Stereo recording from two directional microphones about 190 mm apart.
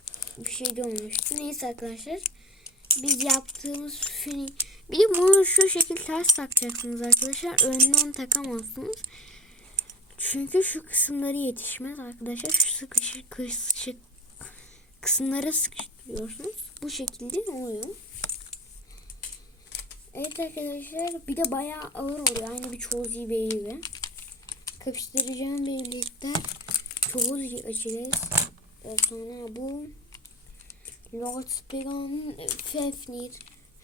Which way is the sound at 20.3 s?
10° left (ahead or behind).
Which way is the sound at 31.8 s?
30° left (ahead or behind).